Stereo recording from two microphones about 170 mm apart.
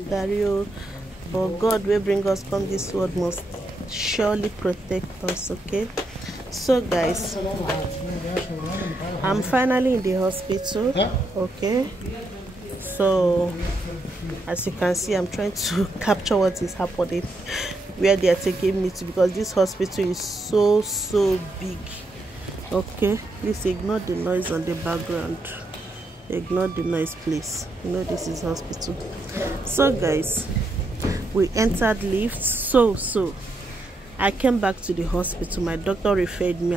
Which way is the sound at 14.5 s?
10° right (ahead or behind).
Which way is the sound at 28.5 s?
20° right (ahead or behind).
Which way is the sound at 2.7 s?
15° left (ahead or behind).